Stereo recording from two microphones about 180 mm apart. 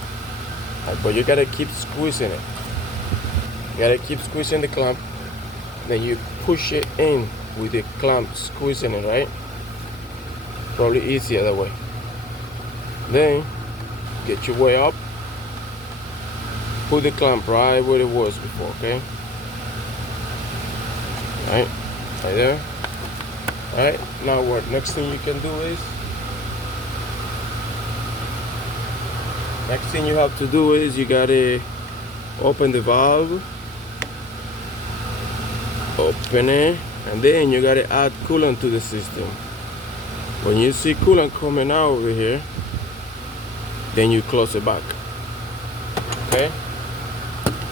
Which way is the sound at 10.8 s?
55° left (ahead or behind).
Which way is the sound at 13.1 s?
55° left (ahead or behind).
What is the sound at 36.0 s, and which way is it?
Speech, 45° left (ahead or behind).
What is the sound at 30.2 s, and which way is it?
Speech, 50° left (ahead or behind).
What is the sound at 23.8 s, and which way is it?
Speech, 55° left (ahead or behind).